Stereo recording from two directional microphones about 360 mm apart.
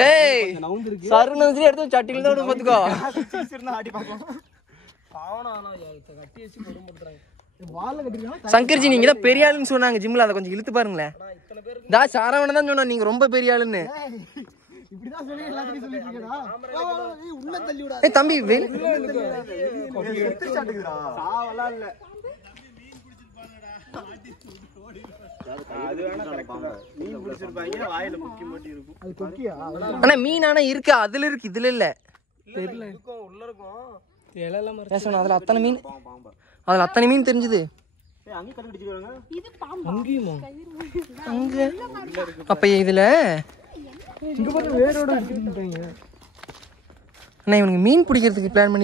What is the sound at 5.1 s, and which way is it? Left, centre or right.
Speech, centre.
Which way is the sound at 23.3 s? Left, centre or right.
Left.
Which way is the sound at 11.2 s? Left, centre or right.
Left.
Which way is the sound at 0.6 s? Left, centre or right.
Centre.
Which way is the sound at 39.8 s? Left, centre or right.
Centre.